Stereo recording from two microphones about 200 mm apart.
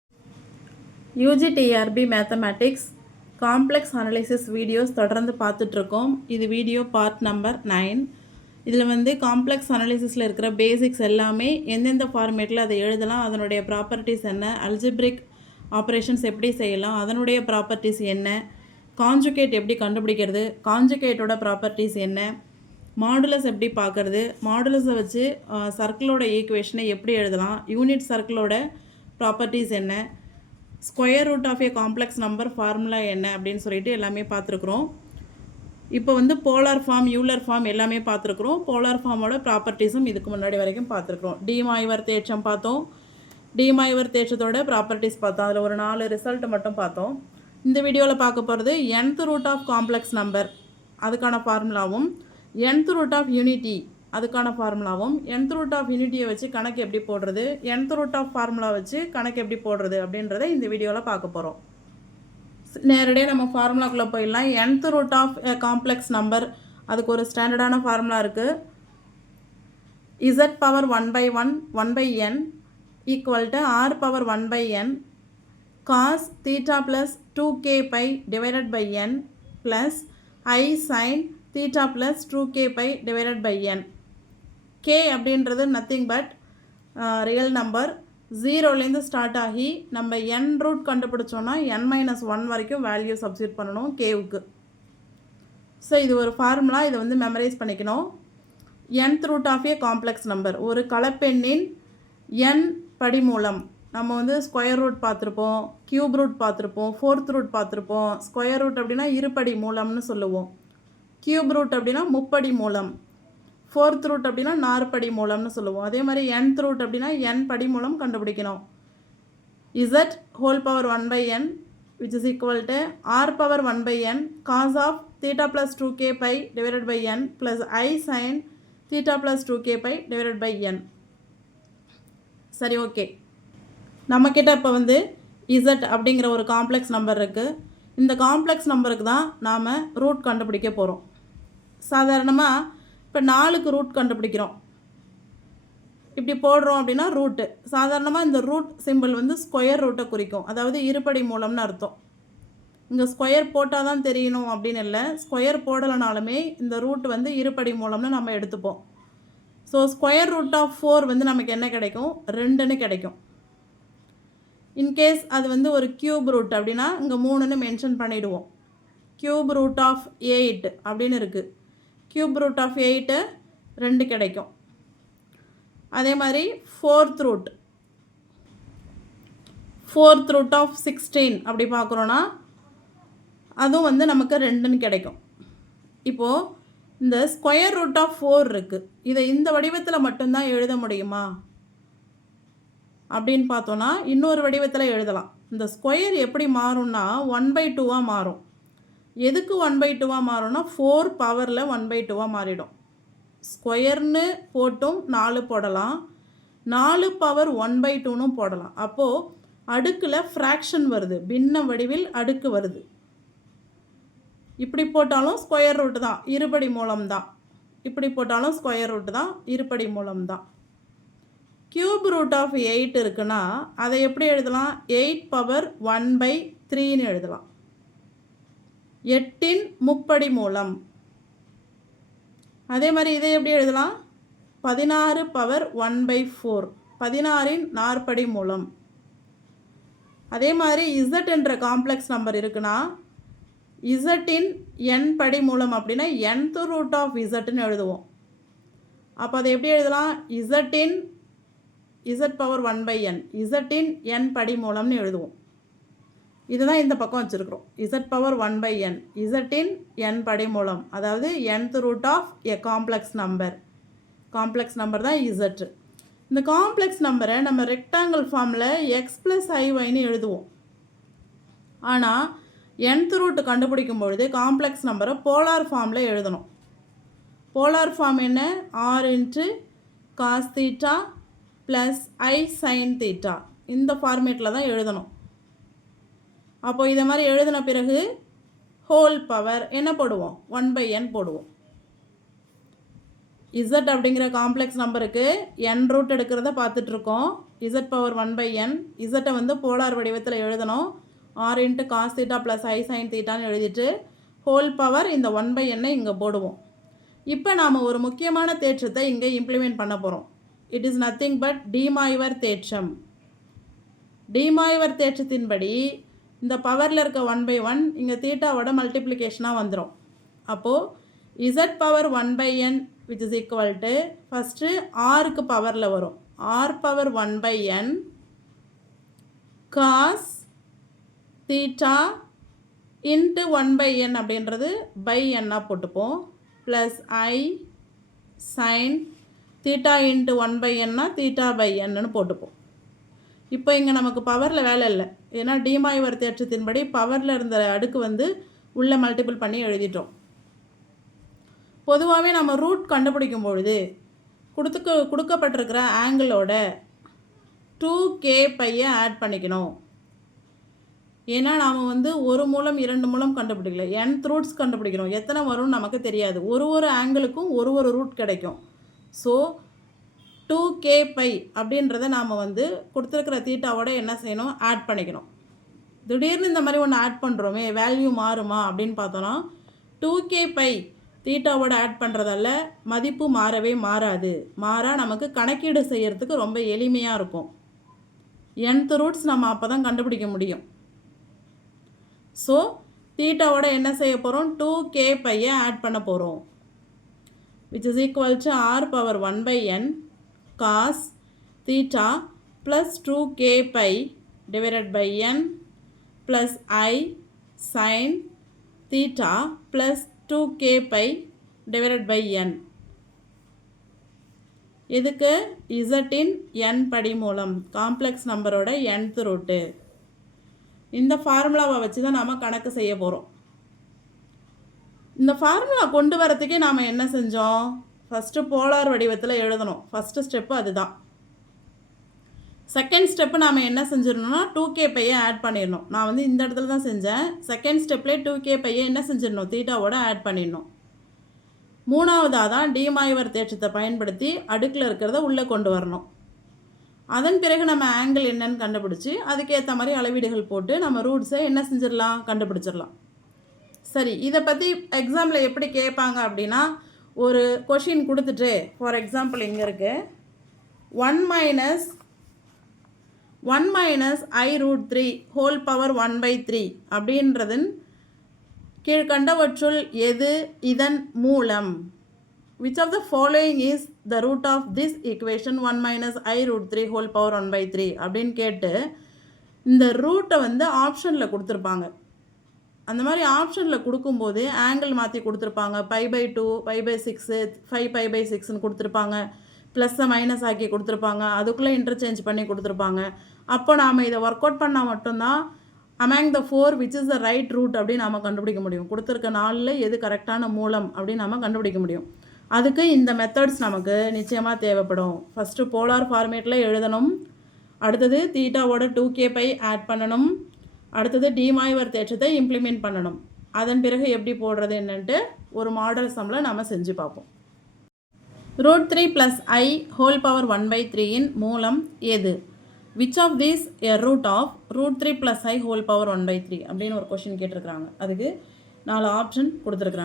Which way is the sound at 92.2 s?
15° left (ahead or behind).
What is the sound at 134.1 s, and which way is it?
A man's voice, 20° left (ahead or behind).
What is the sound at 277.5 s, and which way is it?
A woman's voice, 20° left (ahead or behind).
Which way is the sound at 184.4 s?
20° left (ahead or behind).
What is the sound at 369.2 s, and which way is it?
A woman's voice, 20° left (ahead or behind).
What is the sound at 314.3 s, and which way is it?
A woman's voice, 25° left (ahead or behind).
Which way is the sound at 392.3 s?
25° left (ahead or behind).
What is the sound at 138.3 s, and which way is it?
Speech, 20° left (ahead or behind).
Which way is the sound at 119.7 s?
20° left (ahead or behind).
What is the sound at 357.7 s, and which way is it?
Speech, 20° left (ahead or behind).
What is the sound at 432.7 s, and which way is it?
A woman's voice, 25° left (ahead or behind).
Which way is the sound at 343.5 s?
25° left (ahead or behind).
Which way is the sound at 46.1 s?
10° left (ahead or behind).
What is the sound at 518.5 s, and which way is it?
Speech, 20° left (ahead or behind).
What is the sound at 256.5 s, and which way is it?
A woman's voice, 15° left (ahead or behind).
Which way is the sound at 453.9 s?
20° left (ahead or behind).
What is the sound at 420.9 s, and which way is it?
A woman's voice, 30° left (ahead or behind).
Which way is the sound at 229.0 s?
20° left (ahead or behind).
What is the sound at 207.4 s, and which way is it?
Speech, 20° left (ahead or behind).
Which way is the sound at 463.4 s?
20° left (ahead or behind).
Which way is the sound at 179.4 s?
20° left (ahead or behind).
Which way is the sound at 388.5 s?
25° left (ahead or behind).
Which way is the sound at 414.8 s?
25° left (ahead or behind).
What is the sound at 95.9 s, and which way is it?
Speech, 20° left (ahead or behind).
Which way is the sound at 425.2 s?
20° left (ahead or behind).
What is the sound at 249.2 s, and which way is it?
A woman's voice, 20° left (ahead or behind).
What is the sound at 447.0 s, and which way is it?
A woman's voice, 20° left (ahead or behind).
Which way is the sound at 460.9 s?
15° left (ahead or behind).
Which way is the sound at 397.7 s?
25° left (ahead or behind).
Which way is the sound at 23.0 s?
40° left (ahead or behind).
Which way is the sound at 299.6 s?
20° left (ahead or behind).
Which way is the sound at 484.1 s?
25° left (ahead or behind).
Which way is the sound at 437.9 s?
20° left (ahead or behind).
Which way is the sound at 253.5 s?
20° left (ahead or behind).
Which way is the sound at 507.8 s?
25° left (ahead or behind).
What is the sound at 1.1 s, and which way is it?
A woman's voice, 10° left (ahead or behind).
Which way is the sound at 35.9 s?
45° left (ahead or behind).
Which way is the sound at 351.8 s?
20° left (ahead or behind).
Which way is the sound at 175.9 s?
20° left (ahead or behind).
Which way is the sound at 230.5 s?
20° left (ahead or behind).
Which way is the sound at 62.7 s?
20° left (ahead or behind).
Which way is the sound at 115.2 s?
20° left (ahead or behind).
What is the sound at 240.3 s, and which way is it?
A woman's voice, 20° left (ahead or behind).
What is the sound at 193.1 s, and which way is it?
Speech, 20° left (ahead or behind).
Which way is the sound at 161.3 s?
20° left (ahead or behind).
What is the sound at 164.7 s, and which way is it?
A woman's voice, 20° left (ahead or behind).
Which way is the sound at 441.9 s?
20° left (ahead or behind).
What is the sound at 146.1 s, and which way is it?
Speech, 20° left (ahead or behind).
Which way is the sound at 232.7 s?
20° left (ahead or behind).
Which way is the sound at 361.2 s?
25° left (ahead or behind).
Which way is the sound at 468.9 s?
20° left (ahead or behind).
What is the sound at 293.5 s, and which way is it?
A woman's voice, 25° left (ahead or behind).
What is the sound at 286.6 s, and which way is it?
A woman's voice, 25° left (ahead or behind).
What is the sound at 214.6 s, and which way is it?
Speech, 20° left (ahead or behind).